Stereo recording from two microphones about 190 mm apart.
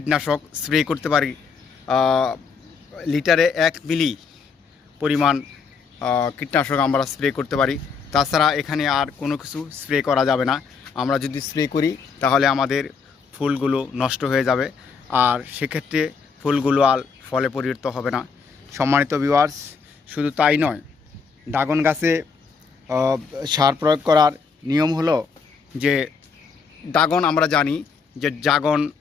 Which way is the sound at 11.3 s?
20° left (ahead or behind).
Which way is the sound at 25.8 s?
5° right (ahead or behind).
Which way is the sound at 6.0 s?
10° left (ahead or behind).